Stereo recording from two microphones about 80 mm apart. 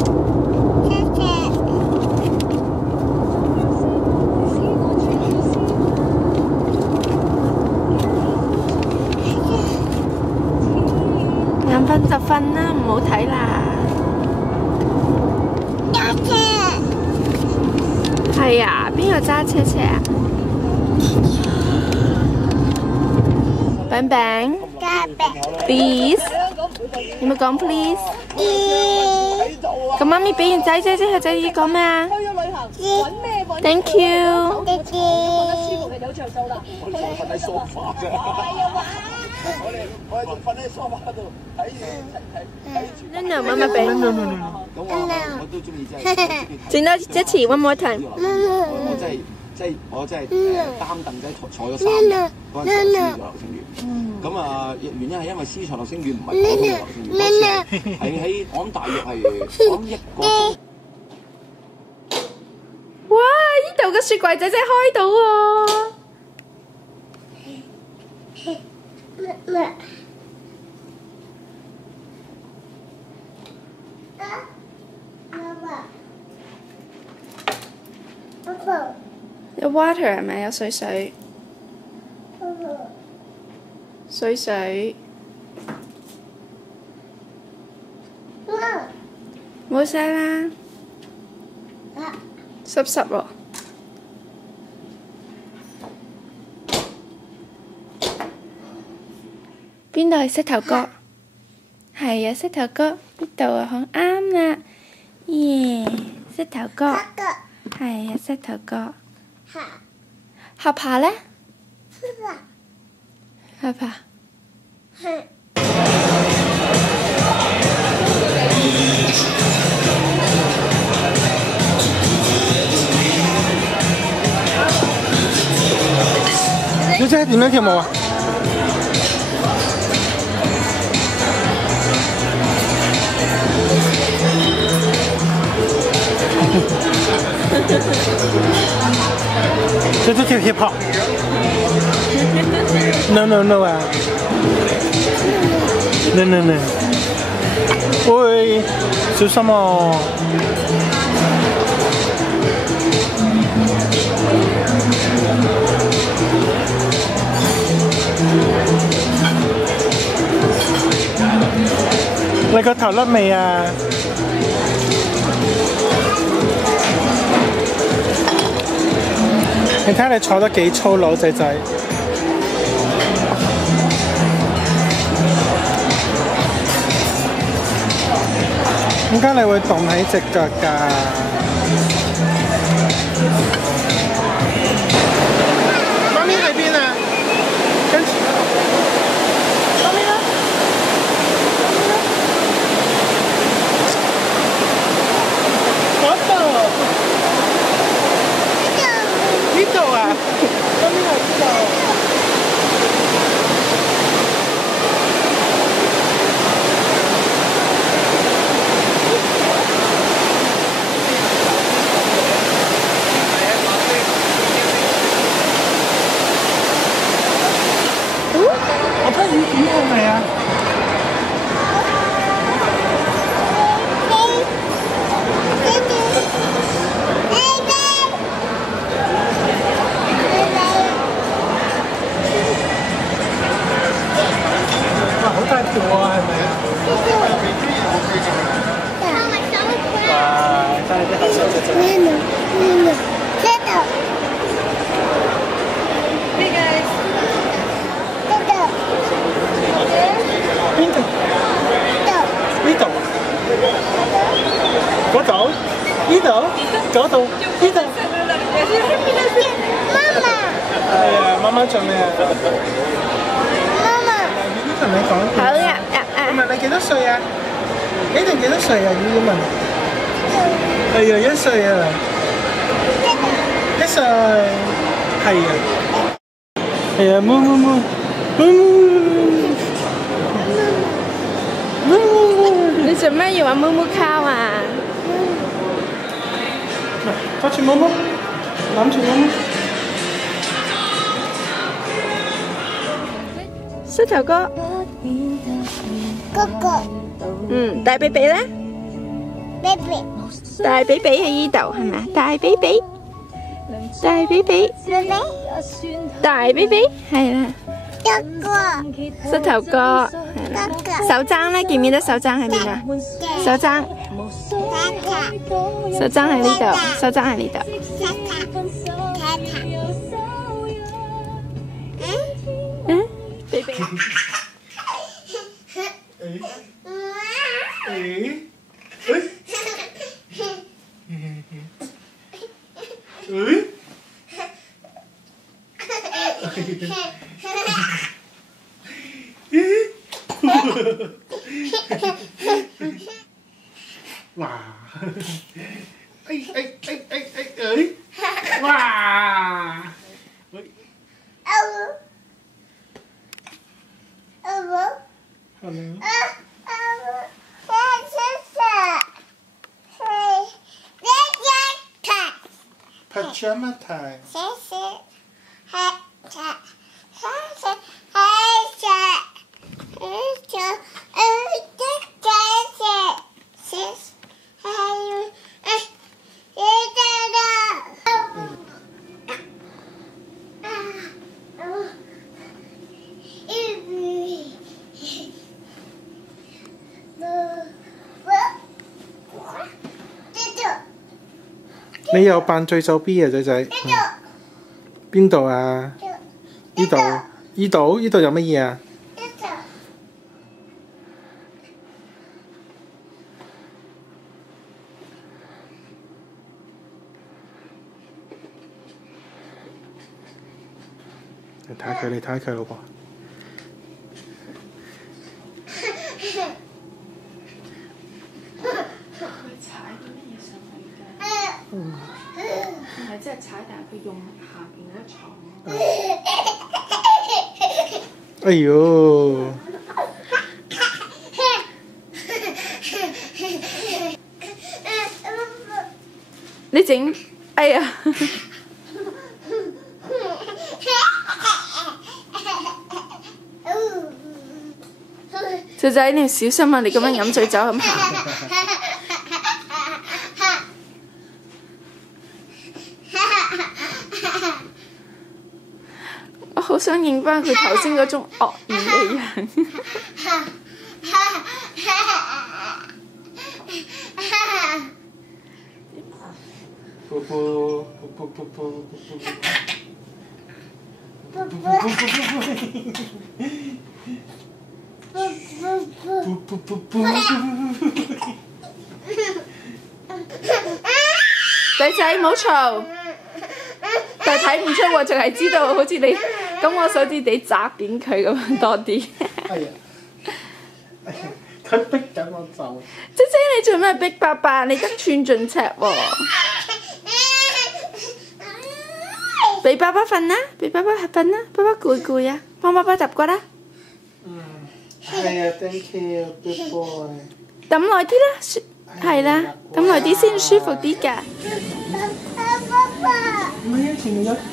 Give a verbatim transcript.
眼瞓就瞓啦，唔好睇啦。揸車。係啊，邊個揸車車啊？餅餅。Please， 有冇講 please？ 咁媽咪俾完仔仔之後，仔仔講咩啊 ？Thank you。Nana， 媽媽俾。整多一次 ，one more time。我真係，即係我真係擔凳仔坐咗三日，嗰陣時輸咗流星雨。咁啊，原因係因為私藏流星雨唔係普通嘅流星雨，嗰次係喺我諗大約係我諗一個鐘。哇！呢度嘅雪櫃仔真係開到喎！有 water 係咪？有水水。水水。冇晒啦。濕濕喎。邊度係膝頭哥？係啊，膝頭哥呢度啊，好啱啦。耶，膝頭哥。係啊，膝頭哥。下巴咧？下巴。小姐點樣跳舞啊？這都跳 hip hop。No no no 啊 ！No no no！ 喂，小心哦！你個頭甩未啊？你睇下你坐得幾粗魯，仔仔。點解你會動起隻腳㗎？媽咪喺邊啊？跟住，媽咪呢？嗰度。呢度啊？媽咪喺呢度。我睇雨點係咪啊？哇！好大條啊，係咪啊？哇！真係啲好手仔仔。呢度，呢度，呢度。Hey guys。邊度？呢度。嗰度？呢度？嗰度？呢度？媽媽。係啊，媽媽做咩啊？媽媽。姨姨同你講。好呀，啊！問你幾多歲啊？你哋幾多歲啊？姨姨問。係啊，一歲啊。一歲。係啊。 Yeah, moo moo moo. Moo. 你准备有玩木木靠啊？抓起木木，攬住木木。膝頭哥。哥哥。嗯，大比比咧？比比。大比比喺依度係咪？大比比。大比比。大比比係啦。一個。膝頭哥係啦。手踭咧，見唔見得手踭喺邊啊？手踭。手踭喺呢度，手踭喺呢度。嗯？比比。哇！哎哎哎哎哎哎！哇！Hello. Pajama time.你又扮醉酒 B 啊，仔仔？邊度啊？呢度？呢度？呢度有乜嘢啊？你睇佢，你睇佢老婆。唔係即係踩，但係佢用下邊嗰床。哎呦！你整，哎呀！仔仔，你要小心啊！你咁樣飲醉酒咁行。我好想影翻佢頭先嗰種惡言嘅樣。噗噗噗噗噗噗噗噗仔仔唔好嘈，但係睇唔出喎，淨係知道好似你咁我手指地扎扁佢咁樣多啲。哎呀，哎呀，佢逼緊我走。姐姐你做咩逼爸爸？你得寸進尺喎。俾爸爸瞓啦，俾爸爸瞓啦，爸爸攰攰啊，幫爸爸揼骨啦。嗯，係啊 ，thank you, good boy。揼耐啲啦，係啦，揼耐啲先舒服啲㗎。唔係啊，前面有。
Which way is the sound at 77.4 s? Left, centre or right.
Centre.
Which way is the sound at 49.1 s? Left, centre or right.
Centre.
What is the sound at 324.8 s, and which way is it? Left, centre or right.
Laughter, centre.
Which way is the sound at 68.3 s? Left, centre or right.
Centre.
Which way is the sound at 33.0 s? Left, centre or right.
Right.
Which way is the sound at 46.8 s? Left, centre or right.
Centre.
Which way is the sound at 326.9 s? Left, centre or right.
Centre.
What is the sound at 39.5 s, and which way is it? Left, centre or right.
Speech, centre.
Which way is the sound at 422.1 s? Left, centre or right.
Centre.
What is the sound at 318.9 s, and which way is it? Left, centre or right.
Music, right.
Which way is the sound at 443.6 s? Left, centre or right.
Centre.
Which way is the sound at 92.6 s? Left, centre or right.
Centre.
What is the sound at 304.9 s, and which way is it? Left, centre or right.
Speech, centre.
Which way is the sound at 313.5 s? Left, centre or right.
Right.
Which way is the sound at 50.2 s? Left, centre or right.
Centre.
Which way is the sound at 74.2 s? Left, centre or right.
Centre.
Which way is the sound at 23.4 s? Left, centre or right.
Centre.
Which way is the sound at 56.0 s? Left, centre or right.
Centre.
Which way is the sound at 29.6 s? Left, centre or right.
Centre.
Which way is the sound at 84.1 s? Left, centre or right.
Centre.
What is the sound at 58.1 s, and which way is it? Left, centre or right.
Speech, centre.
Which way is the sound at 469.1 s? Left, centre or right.
Centre.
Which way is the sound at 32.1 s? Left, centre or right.
Right.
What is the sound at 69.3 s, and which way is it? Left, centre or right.
Speech, centre.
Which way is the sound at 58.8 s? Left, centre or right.
Centre.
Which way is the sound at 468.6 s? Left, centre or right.
Centre.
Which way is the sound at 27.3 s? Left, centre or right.
Centre.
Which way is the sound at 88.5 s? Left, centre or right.
Centre.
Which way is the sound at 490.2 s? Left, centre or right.
Centre.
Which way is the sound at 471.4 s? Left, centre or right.
Centre.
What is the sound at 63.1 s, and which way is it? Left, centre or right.
A woman's voice, centre.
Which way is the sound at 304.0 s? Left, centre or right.
Right.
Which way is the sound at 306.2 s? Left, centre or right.
Right.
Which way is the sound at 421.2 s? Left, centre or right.
Centre.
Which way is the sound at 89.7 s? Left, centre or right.
Centre.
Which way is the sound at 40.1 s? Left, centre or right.
Right.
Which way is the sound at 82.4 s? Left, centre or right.
Right.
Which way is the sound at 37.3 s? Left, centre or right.
Centre.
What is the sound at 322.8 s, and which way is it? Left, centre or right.
Music, centre.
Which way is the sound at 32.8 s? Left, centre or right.
Centre.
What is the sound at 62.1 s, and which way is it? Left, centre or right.
Creak, centre.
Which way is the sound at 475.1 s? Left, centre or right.
Centre.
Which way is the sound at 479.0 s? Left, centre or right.
Centre.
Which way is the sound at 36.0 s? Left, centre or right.
Centre.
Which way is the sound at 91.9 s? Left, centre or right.
Centre.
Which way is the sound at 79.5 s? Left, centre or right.
Centre.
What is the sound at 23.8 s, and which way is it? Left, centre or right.
A child's voice, centre.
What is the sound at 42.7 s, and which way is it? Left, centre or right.
A child's voice, centre.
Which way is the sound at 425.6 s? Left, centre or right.
Centre.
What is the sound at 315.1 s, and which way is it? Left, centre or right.
Speech, centre.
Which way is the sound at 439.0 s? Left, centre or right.
Centre.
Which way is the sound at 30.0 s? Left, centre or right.
Centre.